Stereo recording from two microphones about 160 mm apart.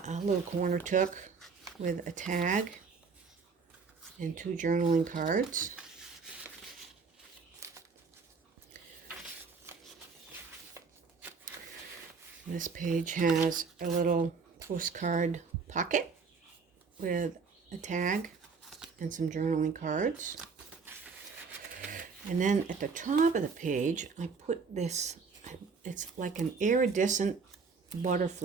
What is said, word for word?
a little corner took with a tag and two journaling cards. This page has a little postcard pocket with a tag and some journaling cards. And then at the top of the page, I put this, it's like an iridescent butterfly.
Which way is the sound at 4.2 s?
55° right (ahead or behind).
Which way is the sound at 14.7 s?
55° right (ahead or behind).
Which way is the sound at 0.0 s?
50° right (ahead or behind).